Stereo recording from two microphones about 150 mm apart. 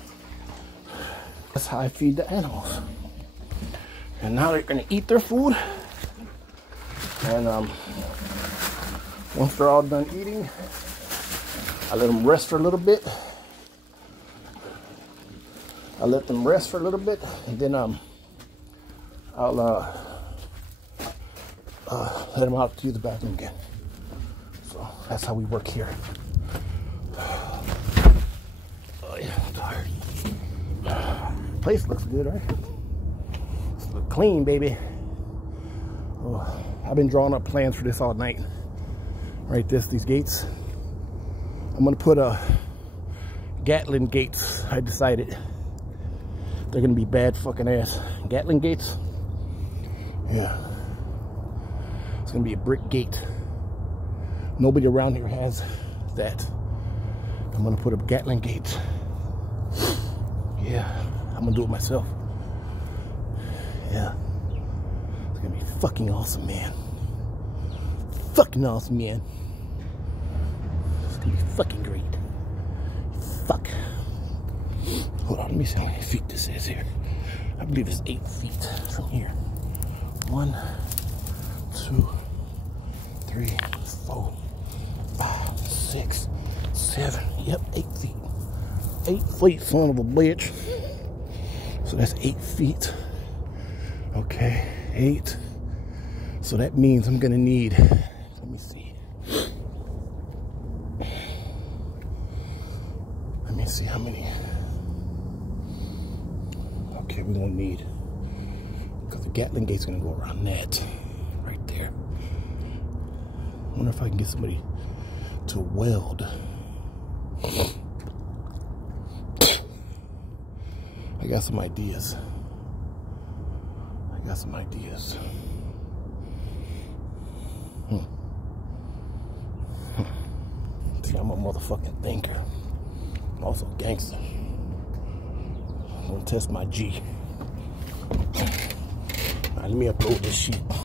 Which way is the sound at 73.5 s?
10° left (ahead or behind).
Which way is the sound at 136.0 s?
30° left (ahead or behind).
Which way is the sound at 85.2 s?
35° left (ahead or behind).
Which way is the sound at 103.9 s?
35° left (ahead or behind).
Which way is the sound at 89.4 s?
85° left.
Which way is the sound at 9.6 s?
20° left (ahead or behind).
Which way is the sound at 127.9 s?
35° left (ahead or behind).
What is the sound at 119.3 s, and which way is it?
Throat clearing, 35° left (ahead or behind).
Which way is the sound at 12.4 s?
25° left (ahead or behind).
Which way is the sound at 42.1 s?
20° left (ahead or behind).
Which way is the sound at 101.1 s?
45° left (ahead or behind).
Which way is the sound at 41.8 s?
30° left (ahead or behind).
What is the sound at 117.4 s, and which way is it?
Speech, 35° left (ahead or behind).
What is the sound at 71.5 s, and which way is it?
Music, 15° left (ahead or behind).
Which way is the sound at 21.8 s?
20° left (ahead or behind).